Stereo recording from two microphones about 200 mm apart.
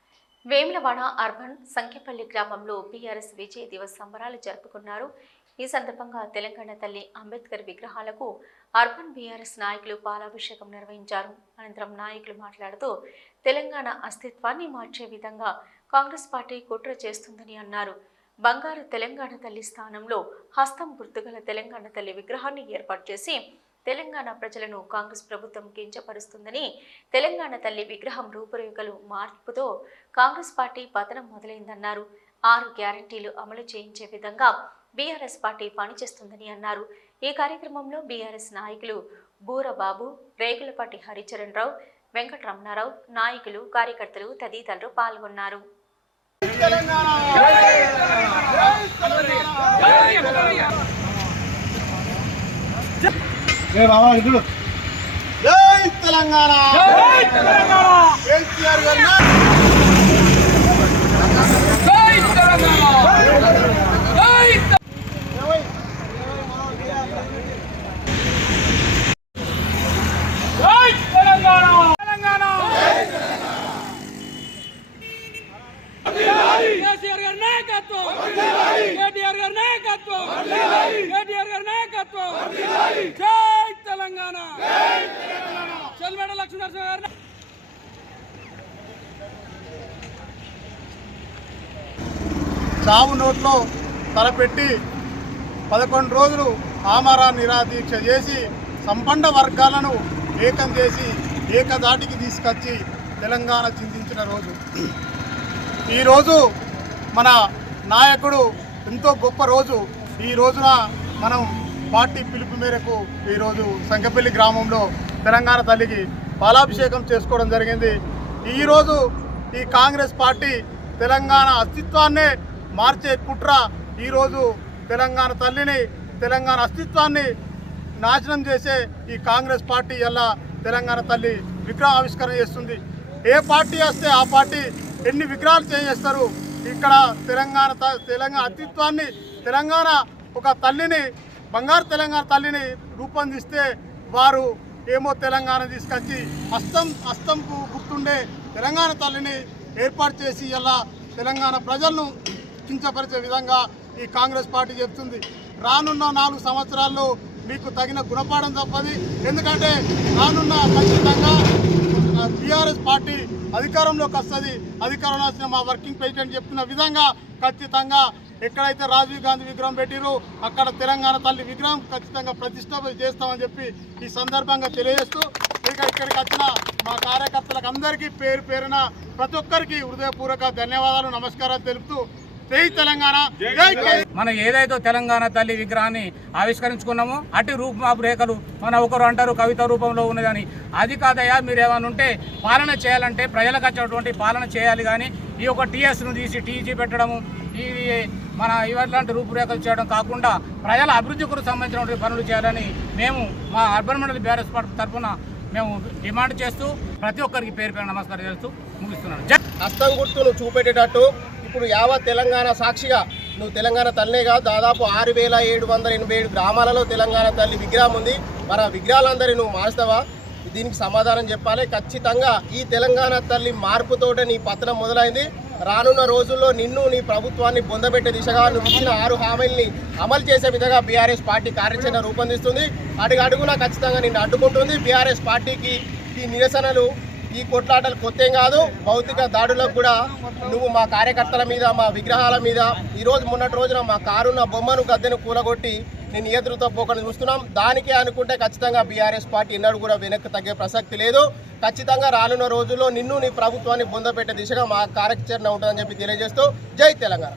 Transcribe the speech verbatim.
Vemulawada urban Sankhyapalli గ్రామంలో BRS Vijay Divas సంబరాలు జరుపుకున్నారు. ఈ సందర్భంగా తెలంగాణ తల్లి అంబేద్కర్ విగ్రహాలకు అర్బన్ బీఆర్ఎస్ నాయకులు పాలాభిషేకం నిర్వహించారు. అనంతరం నాయకులు మాట్లాడుతూ తెలంగాణ అస్తిత్వాన్ని మార్చే విధంగా కాంగ్రెస్ పార్టీ కుట్ర చేస్తుందని అన్నారు. బంగారు తెలంగాణ తల్లి స్థానంలో హస్తం గుర్తుగల తెలంగాణ తల్లి విగ్రహాన్ని ఏర్పాటు చేసి తెలంగాణ ప్రజలను కాంగ్రెస్ ప్రభుత్వం కించపరుస్తుందని, తెలంగాణ తల్లి విగ్రహం రూపురేఖలు మార్పుతో కాంగ్రెస్ పార్టీ పతనం మొదలైందన్నారు. ఆరు గ్యారంటీలు అమలు చేయించే విధంగా బీఆర్ఎస్ పార్టీ పనిచేస్తుందని అన్నారు. ఈ కార్యక్రమంలో బీఆర్ఎస్ నాయకులు బూరబాబు, రేగులపాటి హరిచరణ్ రావు, వెంకటరమణారావు, నాయకులు, కార్యకర్తలు తదితరులు పాల్గొన్నారు. జై తెలంగాణ, జై తెలంగాణ, కేసీఆర్ గారు జై తెలంగాణ, జై జై తెలంగాణ, తెలంగాణ కేసీఆర్ గారి నాయకత్వం, కేటీఆర్ గారి నాయకత్వం, కేటీఆర్ గారి నాయకత్వం, జై తెలంగాణ, చెల్మేడ లక్ష్మీనరసింహ గారు. చావు నోట్లో తలపెట్టి పదకొండు రోజులు ఆమర నిరాదీక్ష చేసి సంపన్న వర్గాలను ఏకం చేసి ఏకదాటికి తీసుకొచ్చి తెలంగాణ చిందించిన రోజు ఈరోజు. మన నాయకుడు ఎంతో గొప్ప రోజు. ఈ రోజున మనం పార్టీ పిలుపు మేరకు ఈరోజు సంఖ్యపల్లి గ్రామంలో తెలంగాణ తల్లికి పాలాభిషేకం చేసుకోవడం జరిగింది. ఈరోజు ఈ కాంగ్రెస్ పార్టీ తెలంగాణ అస్తిత్వాన్నే మార్చే కుట్ర, ఈరోజు తెలంగాణ తల్లిని, తెలంగాణ అస్తిత్వాన్ని నాశనం చేసే ఈ కాంగ్రెస్ పార్టీ ఎలా తెలంగాణ తల్లి విగ్రహ ఆవిష్కరణ చేస్తుంది. ఏ పార్టీ వస్తే ఆ పార్టీ ఎన్ని విగ్రహాలు చేస్తారు. ఇక్కడ తెలంగాణ తెలంగాణ అస్తిత్వాన్ని, తెలంగాణ ఒక తల్లిని, బంగారు తెలంగాణ తల్లిని రూపొందిస్తే వారు ఏమో తెలంగాణ తీసుకొచ్చి హస్తం హస్తంకు గుర్తుండే తెలంగాణ తల్లిని ఏర్పాటు చేసి ఇలా తెలంగాణ ప్రజలను కించపరిచే విధంగా ఈ కాంగ్రెస్ పార్టీ చెప్తుంది. రానున్న నాలుగు సంవత్సరాల్లో మీకు తగిన గుణపాఠం తప్పది. ఎందుకంటే రానున్న ఖచ్చితంగా టీఆర్ఎస్ పార్టీ అధికారంలోకి వస్తుంది. అధికారంలో వచ్చిన మా వర్కింగ్ ప్రెసిడెంట్ చెప్తున్న విధంగా ఖచ్చితంగా ఎక్కడైతే రాజీవ్ గాంధీ విగ్రహం పెట్టిరో అక్కడ తెలంగాణ తల్లి విగ్రహం ఖచ్చితంగా ప్రతిష్టాపన చేస్తామని చెప్పి ఈ సందర్భంగా తెలియజేస్తూ, ఇక ఇక్కడికి వచ్చిన మా కార్యకర్తలకు అందరికీ పేరు పేరున ప్రతి ఒక్కరికి హృదయపూర్వక ధన్యవాదాలు, నమస్కారాలు తెలుపుతూ జై తెలంగాణ. మనం ఏదైతే తెలంగాణ తల్లి విగ్రహాన్ని ఆవిష్కరించుకున్నామో అటు రూపురేఖలు మన ఒకరు అంటారు కవిత రూపంలో ఉన్నదని, అది కాదయ్యా మీరు ఏమైనా ఉంటే పాలన చేయాలంటే ప్రజలకు వచ్చేటువంటి పాలన చేయాలి. కానీ ఈ యొక్క టీఎస్ను తీసి టీజీ పెట్టడము, ఈ మన ఇలాంటి రూపురేఖలు చేయడం కాకుండా ప్రజల అభివృద్ధికి సంబంధించినటువంటి పనులు చేయాలని మేము మా అర్బన్ మండలి బీఆర్ఎస్ పార్టీ తరఫున మేము డిమాండ్ చేస్తూ ప్రతి ఒక్కరికి పేరు పేరు నమస్కారం చేస్తూ ముగిస్తున్నాను. హస్తం గుర్తును చూపెట్టేటట్టు ఇప్పుడు యావత్ తెలంగాణ సాక్షిగా నువ్వు తెలంగాణ తల్లిగా దాదాపు ఆరు వేల ఏడు వందల ఎనభై ఏడు గ్రామాలలో తెలంగాణ తల్లి విగ్రహం ఉంది. మరి ఆ విగ్రహాలందరి నువ్వు మార్స్తావా? దీనికి సమాధానం చెప్పాలి. ఖచ్చితంగా ఈ తెలంగాణ తల్లి మార్పుతోటే నీ పతనం మొదలైంది. రానున్న రోజుల్లో నిన్ను నీ ప్రభుత్వాన్ని బొందబెట్టే దిశగా నువ్వు ఇచ్చిన ఆరు హామీల్ని అమలు చేసే విధంగా బీఆర్ఎస్ పార్టీ కార్యాచరణ రూపొందిస్తుంది. అడుగు అడుగునా ఖచ్చితంగా నిన్ను అడ్డుకుంటుంది. బీఆర్ఎస్ పార్టీకి ఈ నిరసనలు, ఈ కొట్లాటలు కొత్తేం కాదు. భౌతిక దాడులకు కూడా నువ్వు మా కార్యకర్తల మీద, మా విగ్రహాల మీద ఈరోజు మొన్నటి రోజున మా కారున్న బొమ్మను గద్దెను కూలగొట్టి నేను ఎదురుతో పోకుండా చూస్తున్నాం. దానికే అనుకుంటే ఖచ్చితంగా బీఆర్ఎస్ పార్టీ ఎన్నడూ కూడా వెనక్కి తగ్గే ప్రసక్తి లేదు. ఖచ్చితంగా రానున్న రోజుల్లో నిన్ను నీ ప్రభుత్వాన్ని బొందపెట్టే దిశగా మా కార్యాచరణ ఉంటుందని చెప్పి తెలియజేస్తూ జై తెలంగాణ.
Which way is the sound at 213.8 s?
5° right (ahead or behind).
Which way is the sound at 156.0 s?
30° right (ahead or behind).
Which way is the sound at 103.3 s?
25° right (ahead or behind).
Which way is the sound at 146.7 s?
25° right (ahead or behind).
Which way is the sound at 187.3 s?
Centre (ahead or behind).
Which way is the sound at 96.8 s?
25° right (ahead or behind).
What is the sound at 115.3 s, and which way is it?
Speech, 5° right (ahead or behind).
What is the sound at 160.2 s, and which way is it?
Speech, 30° right (ahead or behind).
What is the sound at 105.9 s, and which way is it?
Speech, 25° right (ahead or behind).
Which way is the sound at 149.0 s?
30° right (ahead or behind).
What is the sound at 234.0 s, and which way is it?
Speech, 25° right (ahead or behind).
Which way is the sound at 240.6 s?
Centre (ahead or behind).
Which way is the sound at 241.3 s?
25° right (ahead or behind).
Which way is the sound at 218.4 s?
5° right (ahead or behind).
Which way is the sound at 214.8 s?
25° right (ahead or behind).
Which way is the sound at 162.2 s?
30° right (ahead or behind).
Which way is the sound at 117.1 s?
5° right (ahead or behind).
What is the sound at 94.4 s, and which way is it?
Speech, 10° right (ahead or behind).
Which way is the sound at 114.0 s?
25° right (ahead or behind).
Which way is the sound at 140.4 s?
Centre (ahead or behind).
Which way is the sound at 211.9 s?
25° right (ahead or behind).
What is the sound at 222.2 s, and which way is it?
Speech, 25° right (ahead or behind).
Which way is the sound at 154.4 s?
25° right (ahead or behind).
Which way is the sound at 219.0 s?
25° right (ahead or behind).